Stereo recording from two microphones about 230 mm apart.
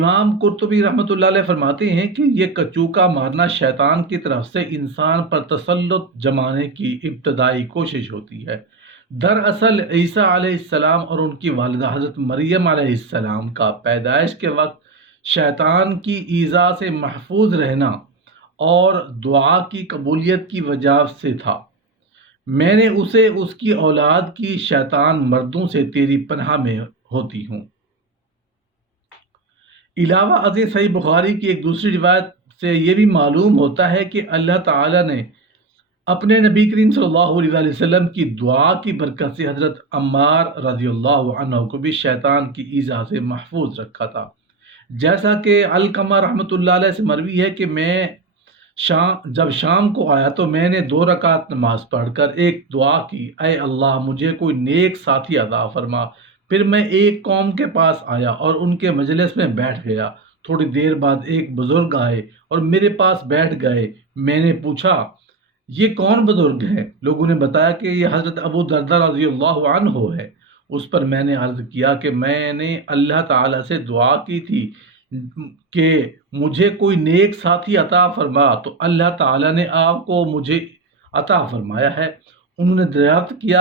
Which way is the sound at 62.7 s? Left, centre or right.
Right.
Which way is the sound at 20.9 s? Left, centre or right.
Right.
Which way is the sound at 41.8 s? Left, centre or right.
Right.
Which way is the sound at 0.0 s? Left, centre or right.
Right.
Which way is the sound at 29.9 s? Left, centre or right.
Right.